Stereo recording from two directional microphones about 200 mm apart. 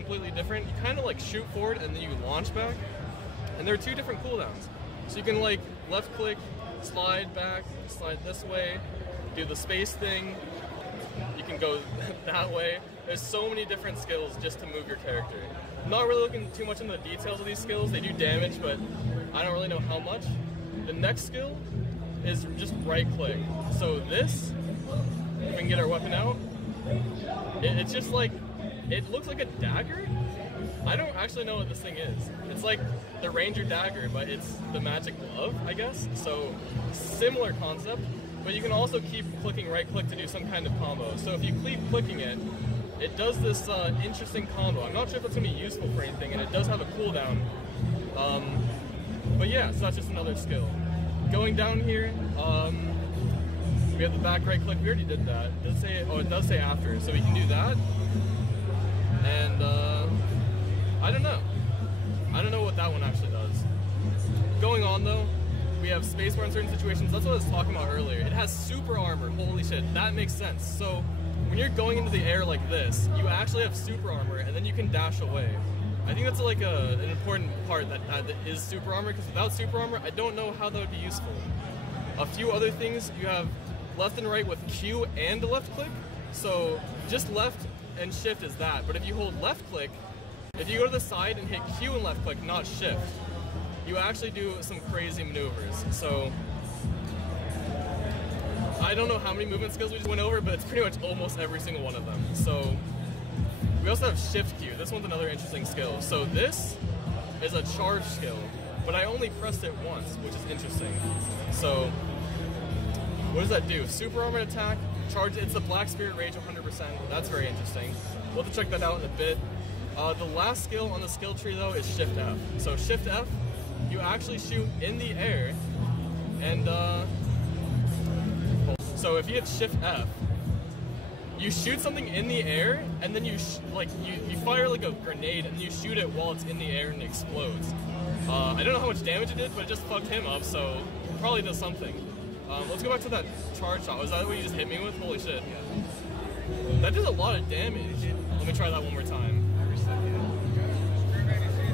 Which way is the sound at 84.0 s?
45° left (ahead or behind).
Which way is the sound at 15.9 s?
45° left (ahead or behind).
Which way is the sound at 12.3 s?
40° left (ahead or behind).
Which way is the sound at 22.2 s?
45° left (ahead or behind).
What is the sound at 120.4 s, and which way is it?
Speech, 40° left (ahead or behind).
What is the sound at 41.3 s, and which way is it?
Speech, 40° left (ahead or behind).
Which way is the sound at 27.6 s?
40° left (ahead or behind).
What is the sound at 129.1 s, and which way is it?
Speech, 40° left (ahead or behind).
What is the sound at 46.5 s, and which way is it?
Speech, 40° left (ahead or behind).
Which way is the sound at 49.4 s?
40° left (ahead or behind).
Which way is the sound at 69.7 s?
45° left (ahead or behind).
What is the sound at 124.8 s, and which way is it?
Speech, 40° left (ahead or behind).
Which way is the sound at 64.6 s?
45° left (ahead or behind).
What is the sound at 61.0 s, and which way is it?
Speech, 40° left (ahead or behind).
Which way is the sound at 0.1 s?
45° left (ahead or behind).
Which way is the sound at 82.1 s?
40° left (ahead or behind).